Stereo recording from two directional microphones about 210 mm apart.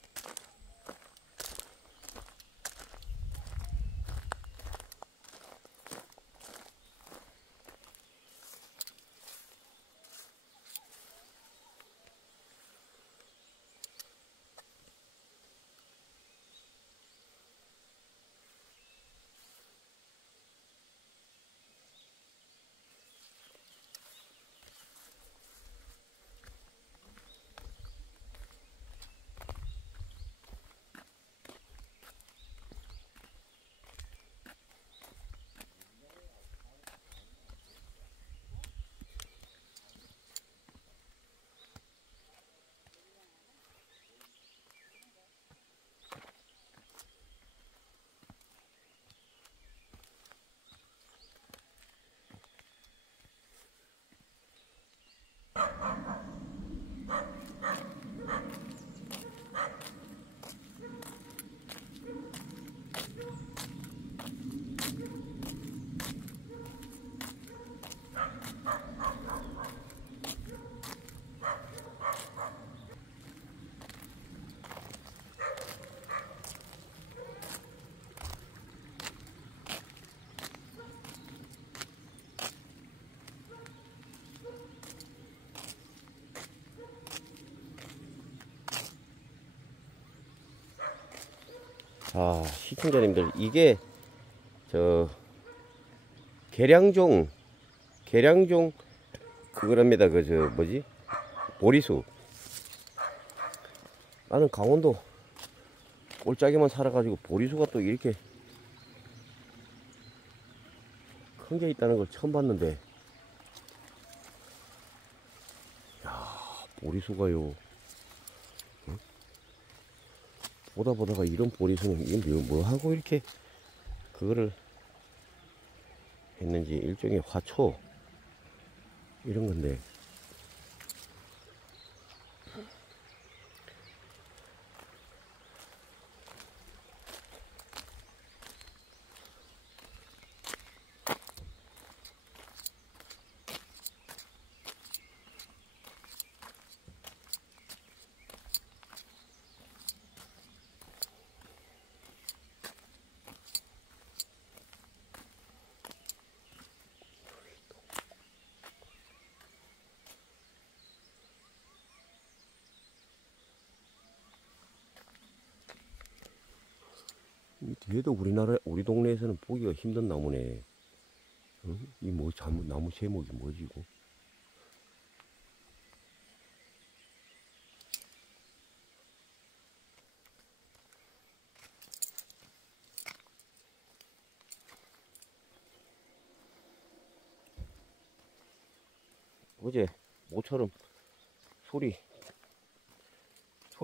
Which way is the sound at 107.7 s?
10° right (ahead or behind).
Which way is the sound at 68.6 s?
30° right (ahead or behind).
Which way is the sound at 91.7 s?
10° right (ahead or behind).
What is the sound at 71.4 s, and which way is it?
Bow-wow, 35° right (ahead or behind).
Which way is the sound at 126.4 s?
5° right (ahead or behind).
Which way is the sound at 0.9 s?
10° left (ahead or behind).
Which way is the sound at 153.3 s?
10° left (ahead or behind).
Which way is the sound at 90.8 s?
55° left (ahead or behind).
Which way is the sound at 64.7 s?
5° left (ahead or behind).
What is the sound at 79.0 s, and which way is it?
Vehicle, centre (ahead or behind).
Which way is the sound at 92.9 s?
5° right (ahead or behind).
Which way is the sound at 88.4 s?
15° right (ahead or behind).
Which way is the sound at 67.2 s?
5° left (ahead or behind).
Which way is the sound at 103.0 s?
55° left (ahead or behind).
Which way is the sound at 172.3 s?
5° right (ahead or behind).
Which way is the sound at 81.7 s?
5° right (ahead or behind).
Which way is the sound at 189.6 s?
5° right (ahead or behind).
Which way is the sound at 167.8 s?
20° right (ahead or behind).